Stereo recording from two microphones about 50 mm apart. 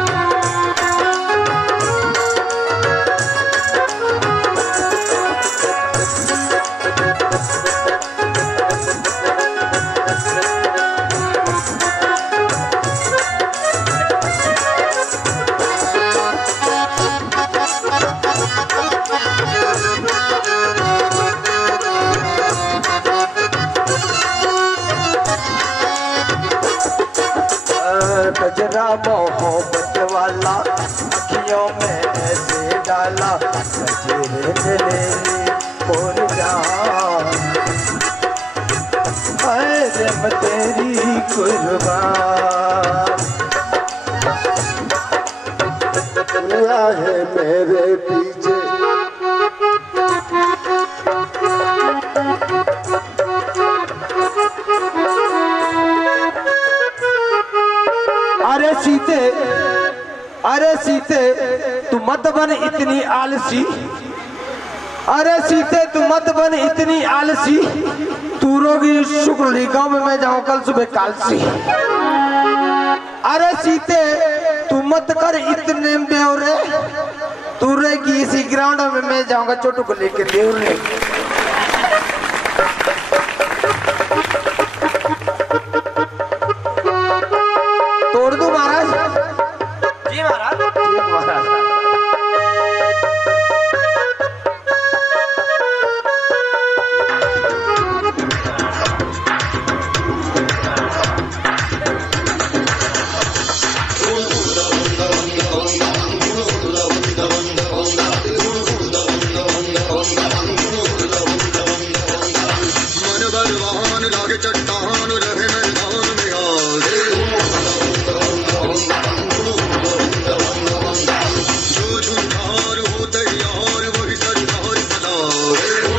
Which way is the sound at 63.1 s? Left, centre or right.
Centre.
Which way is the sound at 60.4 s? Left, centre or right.
Centre.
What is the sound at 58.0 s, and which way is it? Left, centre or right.
Music, centre.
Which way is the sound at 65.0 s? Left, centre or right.
Centre.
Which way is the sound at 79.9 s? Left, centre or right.
Centre.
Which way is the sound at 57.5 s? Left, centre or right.
Centre.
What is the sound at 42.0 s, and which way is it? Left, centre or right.
Music, centre.